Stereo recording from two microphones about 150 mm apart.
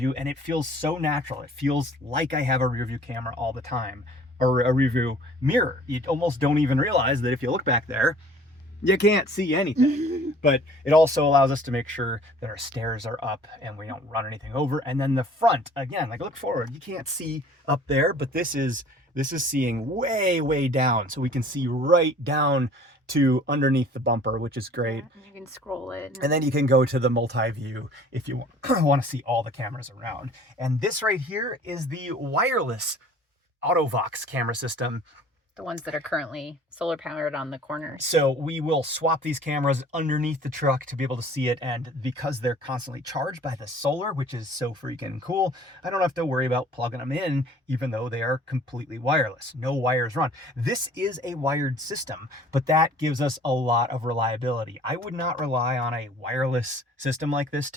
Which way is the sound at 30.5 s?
20° right (ahead or behind).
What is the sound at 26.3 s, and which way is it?
Speech, 90° right.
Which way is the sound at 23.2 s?
90° right.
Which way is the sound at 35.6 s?
5° right (ahead or behind).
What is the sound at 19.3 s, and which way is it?
Speech, 70° right (ahead or behind).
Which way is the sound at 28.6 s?
90° right.